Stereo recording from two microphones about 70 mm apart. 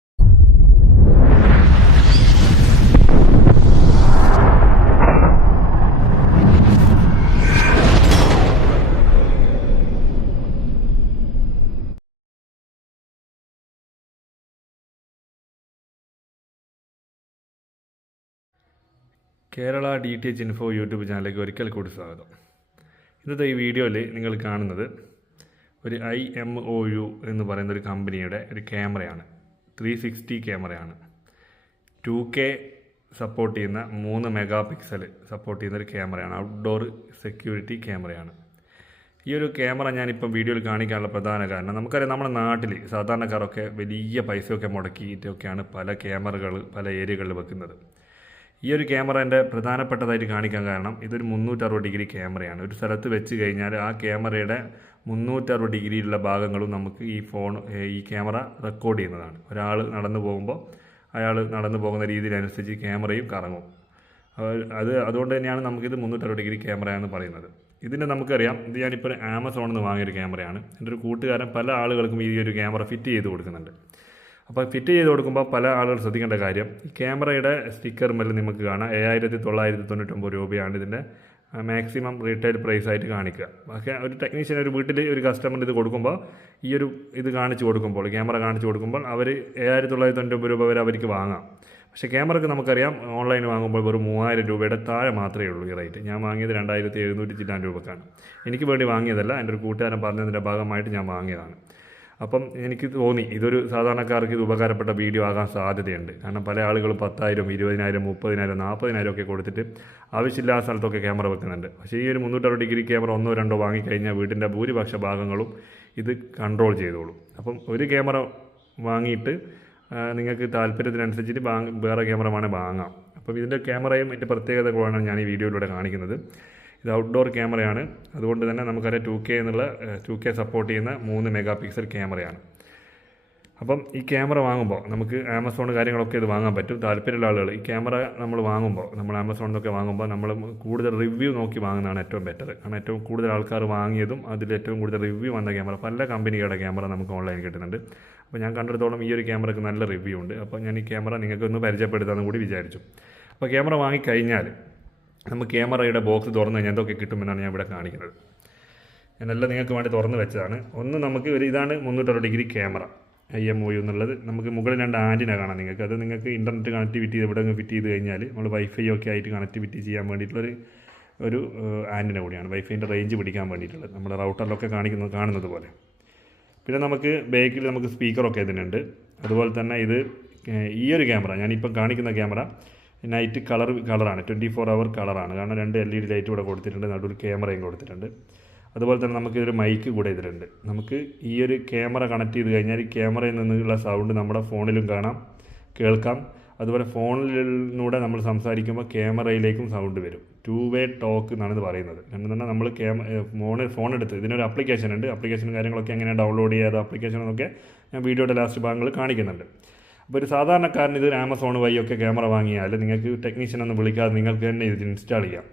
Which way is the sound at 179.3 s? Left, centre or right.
Right.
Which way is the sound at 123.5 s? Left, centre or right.
Right.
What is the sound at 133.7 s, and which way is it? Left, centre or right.
A man's voice, right.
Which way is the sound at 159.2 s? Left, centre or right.
Centre.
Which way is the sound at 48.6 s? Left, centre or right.
Right.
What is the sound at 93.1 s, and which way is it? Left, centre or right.
A man's voice, right.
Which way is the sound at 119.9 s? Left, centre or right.
Right.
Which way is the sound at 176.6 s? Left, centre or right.
Right.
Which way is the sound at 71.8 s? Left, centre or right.
Right.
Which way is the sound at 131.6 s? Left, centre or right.
Right.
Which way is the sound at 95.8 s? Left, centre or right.
Right.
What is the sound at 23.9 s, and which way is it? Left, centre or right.
A man's voice, right.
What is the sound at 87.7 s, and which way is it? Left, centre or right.
A man's voice, right.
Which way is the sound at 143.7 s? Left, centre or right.
Right.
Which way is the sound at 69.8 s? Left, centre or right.
Right.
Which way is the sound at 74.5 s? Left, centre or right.
Right.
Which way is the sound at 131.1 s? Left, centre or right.
Centre.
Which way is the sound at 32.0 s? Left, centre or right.
Right.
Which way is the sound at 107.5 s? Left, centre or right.
Right.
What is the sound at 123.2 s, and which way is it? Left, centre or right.
A man's voice, right.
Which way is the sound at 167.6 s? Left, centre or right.
Right.